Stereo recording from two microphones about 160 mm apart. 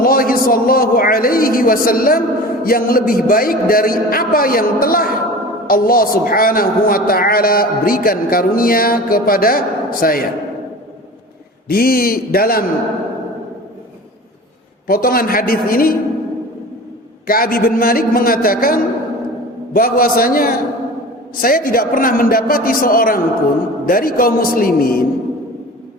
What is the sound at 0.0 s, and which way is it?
A woman's voice, 65° left (ahead or behind).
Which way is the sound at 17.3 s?
65° left (ahead or behind).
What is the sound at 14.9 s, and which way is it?
A man's voice, 65° left (ahead or behind).